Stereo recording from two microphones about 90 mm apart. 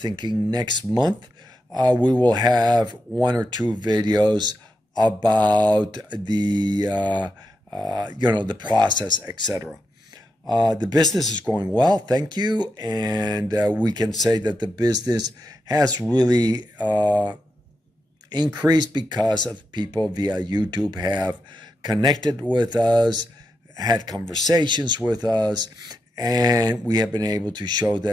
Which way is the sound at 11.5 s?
55° right (ahead or behind).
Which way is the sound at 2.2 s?
50° right (ahead or behind).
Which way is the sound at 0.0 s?
55° right (ahead or behind).